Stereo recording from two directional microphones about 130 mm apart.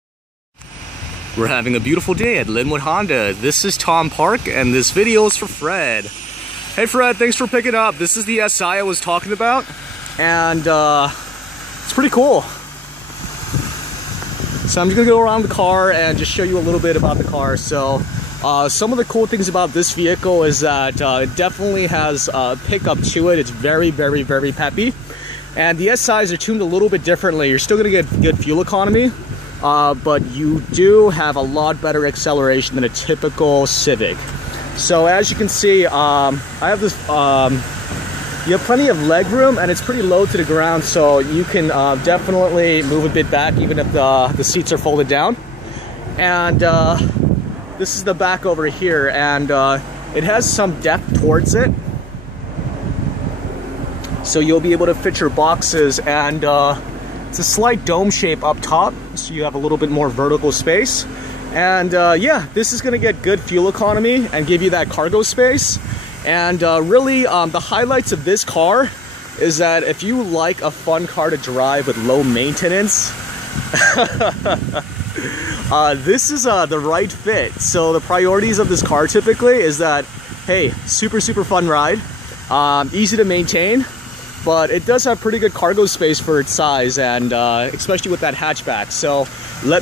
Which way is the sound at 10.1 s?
30° left (ahead or behind).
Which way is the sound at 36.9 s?
45° left (ahead or behind).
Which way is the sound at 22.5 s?
50° left (ahead or behind).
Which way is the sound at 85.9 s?
45° left (ahead or behind).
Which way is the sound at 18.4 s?
55° left (ahead or behind).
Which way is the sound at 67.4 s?
45° left (ahead or behind).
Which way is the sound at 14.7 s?
40° left (ahead or behind).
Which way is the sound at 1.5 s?
5° left (ahead or behind).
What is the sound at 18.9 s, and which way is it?
Speech, 30° left (ahead or behind).